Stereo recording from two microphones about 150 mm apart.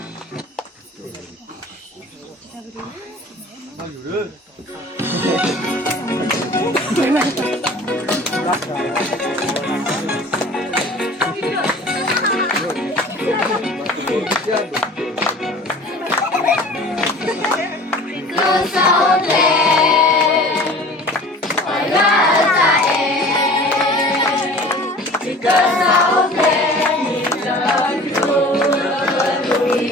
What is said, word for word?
사유를 Because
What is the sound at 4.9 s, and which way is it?
Music, 15° right (ahead or behind).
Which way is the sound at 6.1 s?
20° left (ahead or behind).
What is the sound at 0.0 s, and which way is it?
Music, 5° right (ahead or behind).